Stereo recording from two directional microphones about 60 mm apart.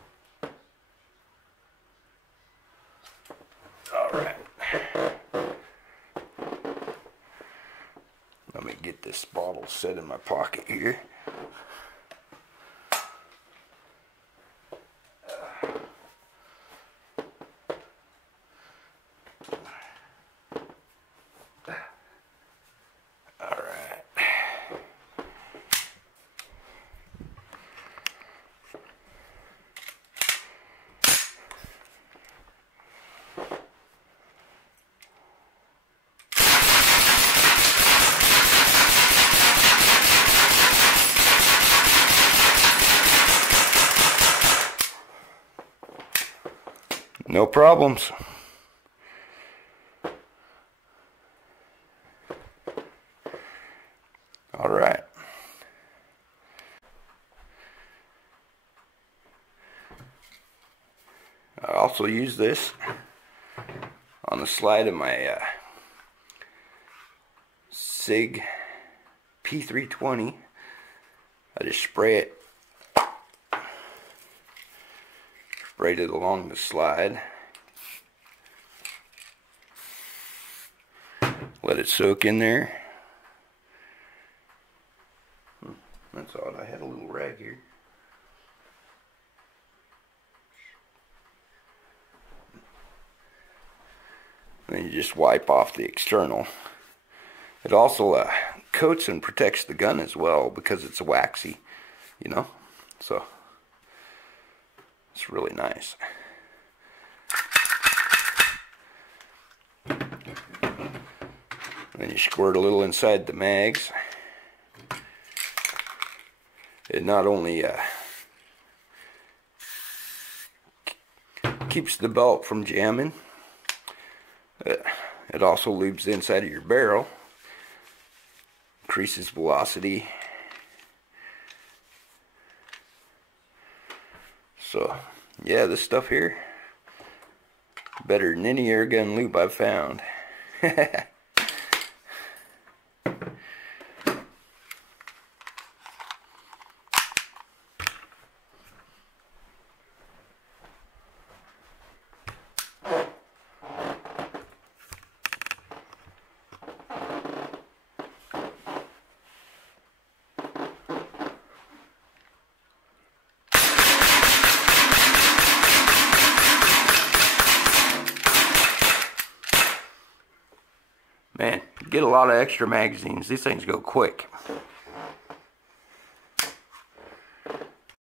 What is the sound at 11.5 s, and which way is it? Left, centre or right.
Wood, right.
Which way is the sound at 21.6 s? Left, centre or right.
Centre.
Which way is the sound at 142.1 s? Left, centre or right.
Right.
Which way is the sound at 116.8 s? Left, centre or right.
Right.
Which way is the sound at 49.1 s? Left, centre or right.
Right.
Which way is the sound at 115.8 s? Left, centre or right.
Right.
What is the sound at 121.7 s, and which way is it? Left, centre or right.
Speech, right.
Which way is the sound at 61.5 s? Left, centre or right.
Right.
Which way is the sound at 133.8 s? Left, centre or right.
Right.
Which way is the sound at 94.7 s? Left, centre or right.
Right.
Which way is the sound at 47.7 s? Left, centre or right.
Right.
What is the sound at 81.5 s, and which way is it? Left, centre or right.
Speech, right.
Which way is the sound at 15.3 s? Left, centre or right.
Right.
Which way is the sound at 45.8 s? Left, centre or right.
Right.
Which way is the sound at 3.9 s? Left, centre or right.
Right.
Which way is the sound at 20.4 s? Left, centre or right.
Right.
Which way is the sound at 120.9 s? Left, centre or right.
Right.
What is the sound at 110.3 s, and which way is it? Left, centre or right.
Dog, centre.